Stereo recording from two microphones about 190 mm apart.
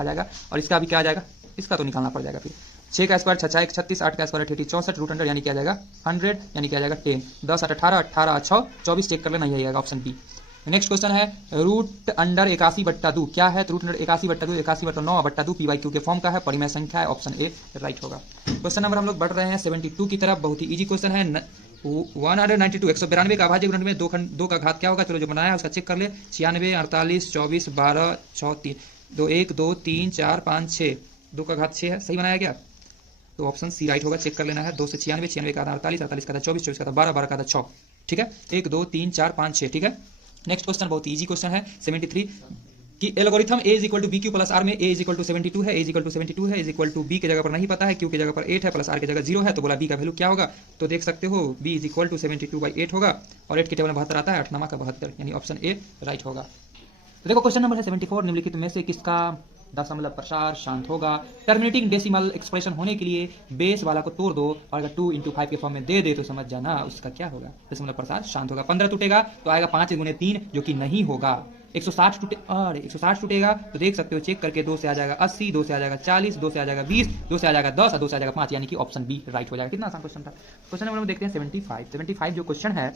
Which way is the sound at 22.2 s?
55° right (ahead or behind).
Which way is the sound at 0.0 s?
15° right (ahead or behind).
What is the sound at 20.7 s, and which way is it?
Speech, 40° right (ahead or behind).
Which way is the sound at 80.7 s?
10° right (ahead or behind).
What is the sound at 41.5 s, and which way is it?
A man's voice, 40° right (ahead or behind).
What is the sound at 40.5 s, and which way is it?
Speech, 30° right (ahead or behind).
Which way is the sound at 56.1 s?
30° right (ahead or behind).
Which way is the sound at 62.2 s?
30° right (ahead or behind).